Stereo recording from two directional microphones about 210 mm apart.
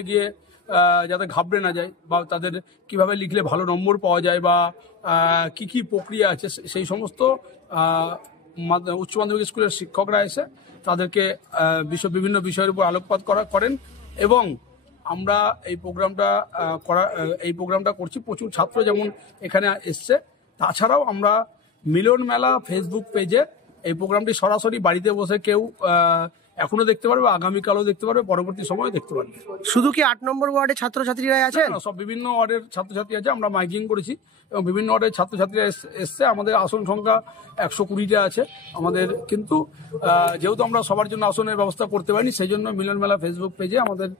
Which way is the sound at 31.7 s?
25° left (ahead or behind).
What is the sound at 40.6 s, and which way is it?
A man's voice, 25° left (ahead or behind).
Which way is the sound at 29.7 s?
5° left (ahead or behind).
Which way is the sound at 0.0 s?
20° left (ahead or behind).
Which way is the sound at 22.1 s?
20° left (ahead or behind).